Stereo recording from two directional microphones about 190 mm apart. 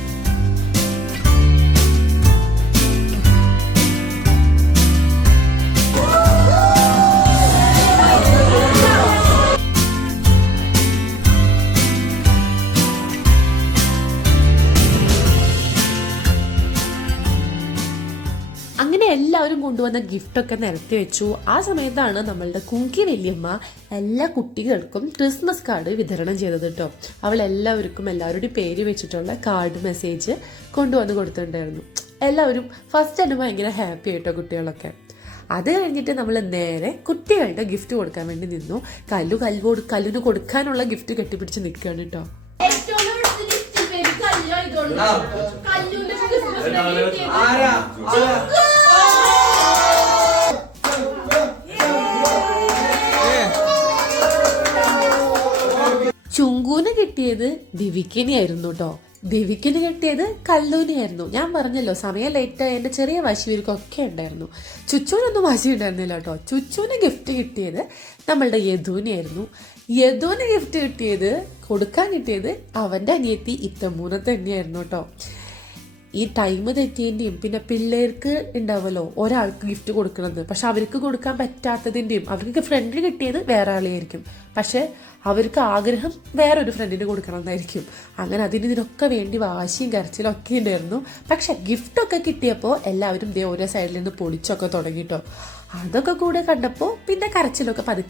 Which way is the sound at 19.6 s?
25° left (ahead or behind).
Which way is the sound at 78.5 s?
15° left (ahead or behind).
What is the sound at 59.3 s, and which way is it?
A woman's voice, 20° left (ahead or behind).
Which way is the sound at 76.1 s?
20° left (ahead or behind).